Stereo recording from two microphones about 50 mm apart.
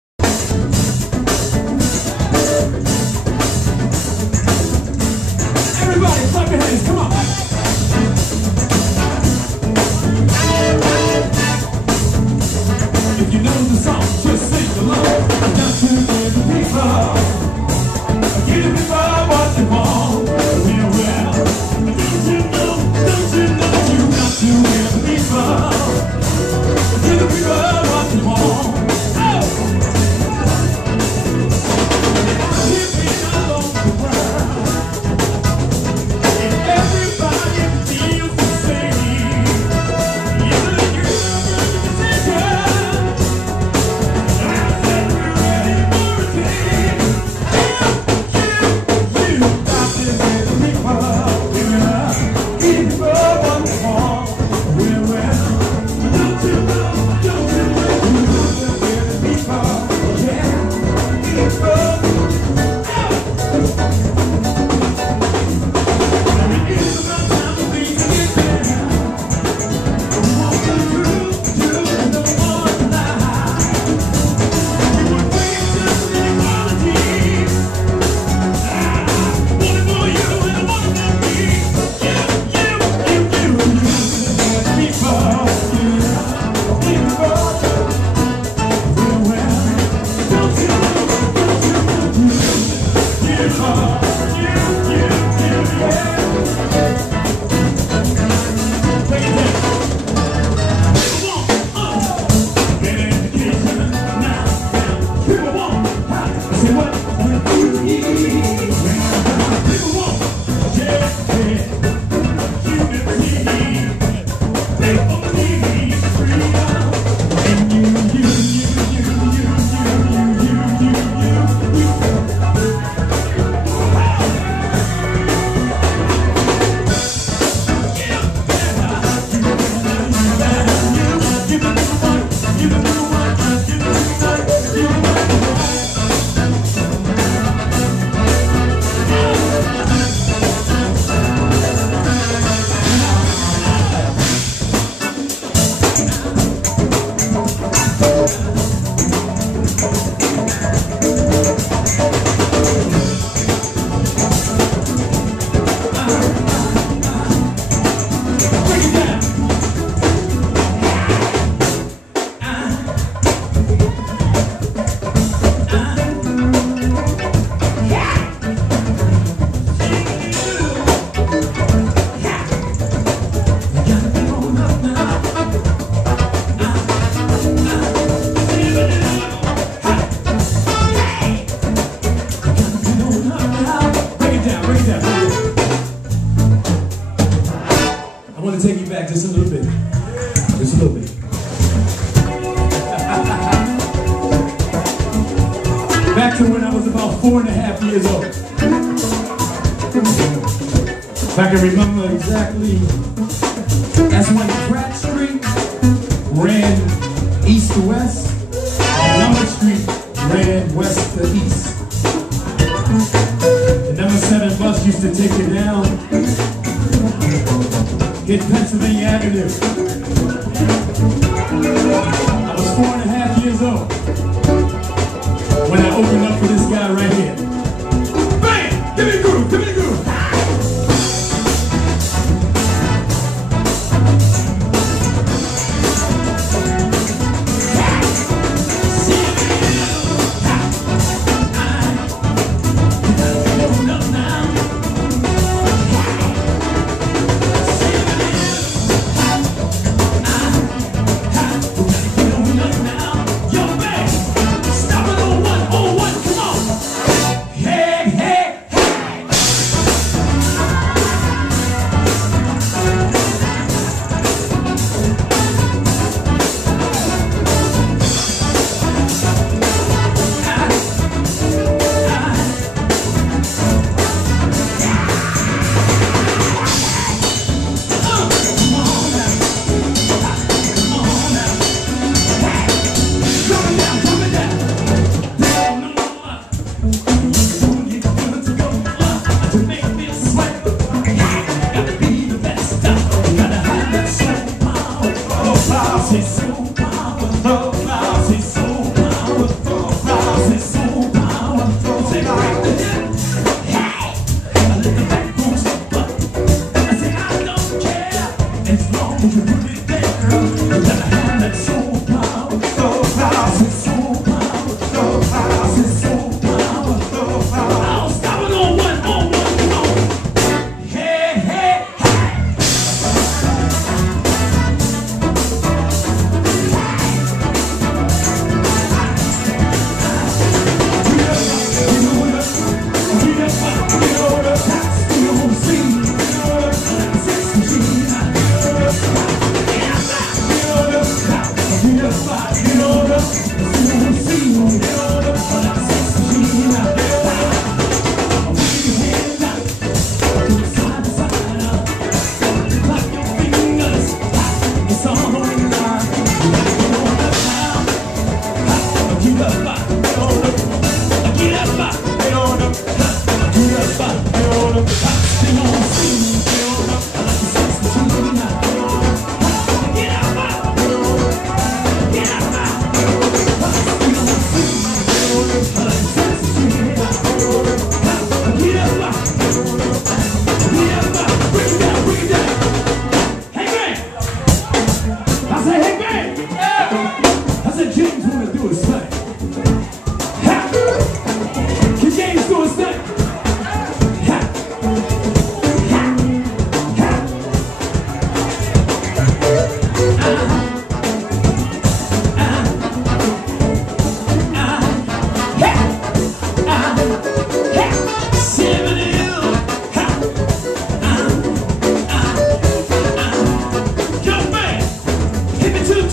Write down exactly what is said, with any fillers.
Everybody, clap your hands, come on! If you know the song, just sing along. Not too many people give people what they want. Well, well, don't you know, don't you know you got to give people, give people what they want. Oh! I've been all over the world, and everybody feels the same. You look good, just a little bit, just a little bit. Back to when I was about four and a half years old. If I can remember exactly, that's when Pratt Street ran east to west. Number Street ran west to east. The number seven bus used to take you down, hit Pennsylvania Avenue. I was four and a half years old when I opened up for this guy right here. Bam! Give me the groove, give me the groove.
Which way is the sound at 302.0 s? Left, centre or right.
Centre.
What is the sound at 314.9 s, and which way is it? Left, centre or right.
Music, centre.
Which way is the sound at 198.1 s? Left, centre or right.
Centre.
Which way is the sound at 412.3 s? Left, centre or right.
Centre.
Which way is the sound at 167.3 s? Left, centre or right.
Centre.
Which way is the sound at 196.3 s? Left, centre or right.
Centre.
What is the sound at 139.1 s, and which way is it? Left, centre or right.
Music, centre.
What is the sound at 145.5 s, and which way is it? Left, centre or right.
Music, centre.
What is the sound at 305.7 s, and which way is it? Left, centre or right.
Music, centre.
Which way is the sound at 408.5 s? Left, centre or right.
Centre.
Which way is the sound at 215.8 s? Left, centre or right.
Centre.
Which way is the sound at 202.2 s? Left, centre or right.
Centre.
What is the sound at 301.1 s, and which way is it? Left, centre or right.
Music, centre.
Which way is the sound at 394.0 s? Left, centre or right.
Centre.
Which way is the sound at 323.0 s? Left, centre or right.
Centre.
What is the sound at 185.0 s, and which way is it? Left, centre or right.
Music, centre.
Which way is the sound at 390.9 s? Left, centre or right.
Centre.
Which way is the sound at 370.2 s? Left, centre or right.
Centre.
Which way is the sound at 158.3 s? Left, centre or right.
Centre.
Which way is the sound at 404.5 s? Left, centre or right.
Right.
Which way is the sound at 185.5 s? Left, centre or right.
Centre.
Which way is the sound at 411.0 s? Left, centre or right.
Centre.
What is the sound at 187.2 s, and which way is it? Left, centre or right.
Music, centre.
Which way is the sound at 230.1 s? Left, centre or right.
Centre.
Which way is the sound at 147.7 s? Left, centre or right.
Centre.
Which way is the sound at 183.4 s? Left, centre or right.
Centre.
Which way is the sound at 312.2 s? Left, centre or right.
Centre.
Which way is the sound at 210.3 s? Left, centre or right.
Centre.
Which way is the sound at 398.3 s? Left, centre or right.
Centre.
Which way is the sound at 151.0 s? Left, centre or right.
Centre.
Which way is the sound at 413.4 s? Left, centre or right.
Centre.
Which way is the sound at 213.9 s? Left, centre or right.
Centre.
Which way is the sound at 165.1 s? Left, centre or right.
Centre.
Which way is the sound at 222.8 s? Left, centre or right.
Centre.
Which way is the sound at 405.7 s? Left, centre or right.
Centre.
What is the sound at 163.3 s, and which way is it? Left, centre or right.
Music, centre.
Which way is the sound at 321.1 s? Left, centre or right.
Centre.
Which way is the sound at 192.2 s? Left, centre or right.
Centre.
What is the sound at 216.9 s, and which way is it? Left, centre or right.
Music, centre.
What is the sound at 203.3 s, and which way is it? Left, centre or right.
Music, centre.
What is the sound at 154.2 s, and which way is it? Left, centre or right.
Music, centre.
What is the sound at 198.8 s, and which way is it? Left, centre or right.
Music, centre.